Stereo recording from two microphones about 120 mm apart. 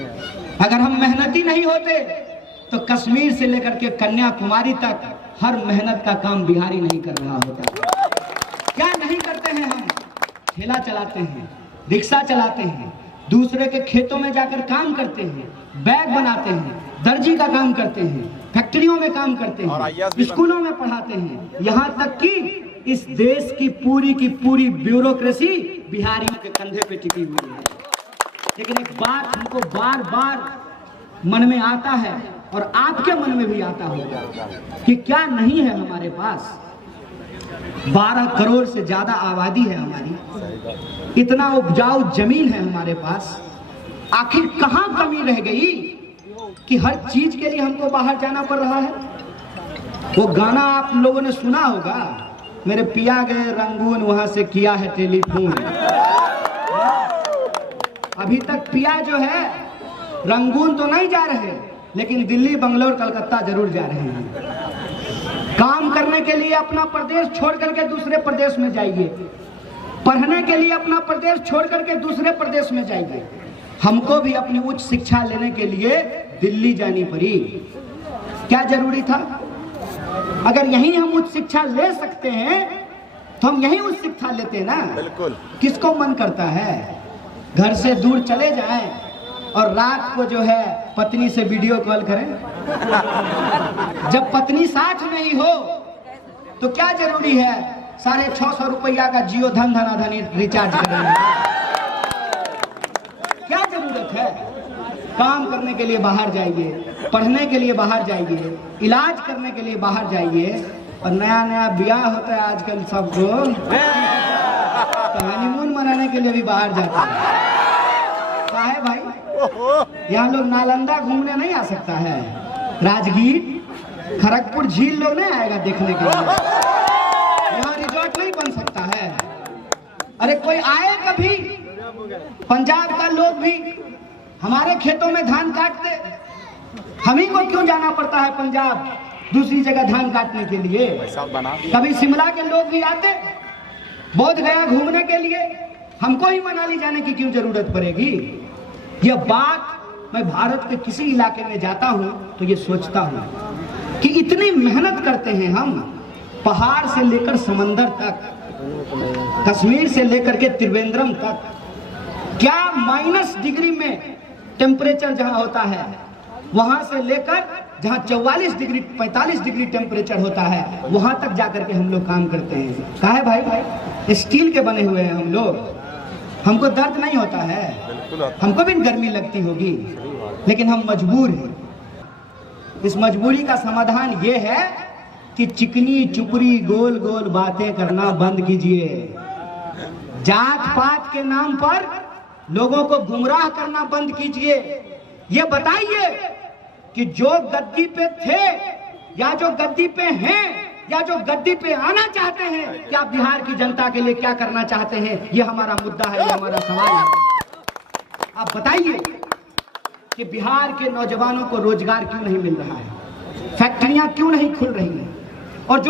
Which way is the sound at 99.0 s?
45° left (ahead or behind).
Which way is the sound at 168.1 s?
20° left (ahead or behind).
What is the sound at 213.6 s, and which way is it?
A man's voice, 15° left (ahead or behind).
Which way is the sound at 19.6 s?
20° left (ahead or behind).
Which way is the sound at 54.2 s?
15° left (ahead or behind).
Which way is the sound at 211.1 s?
15° left (ahead or behind).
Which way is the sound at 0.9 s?
20° left (ahead or behind).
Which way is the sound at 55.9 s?
35° left (ahead or behind).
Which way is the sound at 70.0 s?
20° left (ahead or behind).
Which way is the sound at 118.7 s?
20° left (ahead or behind).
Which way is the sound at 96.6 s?
45° left (ahead or behind).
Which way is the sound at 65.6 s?
20° left (ahead or behind).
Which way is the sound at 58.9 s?
20° left (ahead or behind).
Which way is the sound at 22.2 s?
20° left (ahead or behind).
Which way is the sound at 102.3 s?
20° left (ahead or behind).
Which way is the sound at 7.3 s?
35° left (ahead or behind).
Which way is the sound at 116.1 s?
15° left (ahead or behind).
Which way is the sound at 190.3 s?
20° left (ahead or behind).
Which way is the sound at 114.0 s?
25° left (ahead or behind).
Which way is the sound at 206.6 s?
35° left (ahead or behind).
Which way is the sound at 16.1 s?
20° left (ahead or behind).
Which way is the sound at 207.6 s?
15° left (ahead or behind).